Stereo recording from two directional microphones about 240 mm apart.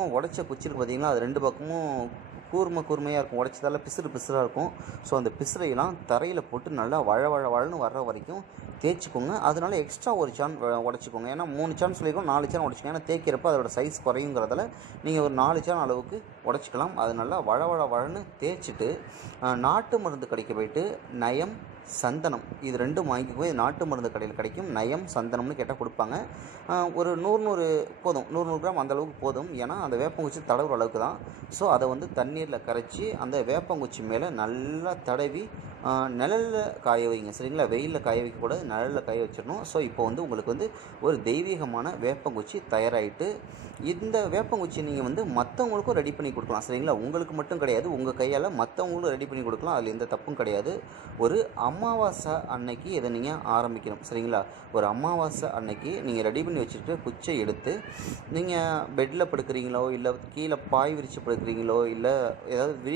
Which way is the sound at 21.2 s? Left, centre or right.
Centre.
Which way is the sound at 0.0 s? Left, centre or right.
Centre.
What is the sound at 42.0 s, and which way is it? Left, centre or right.
Speech, centre.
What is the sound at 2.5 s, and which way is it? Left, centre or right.
Speech, centre.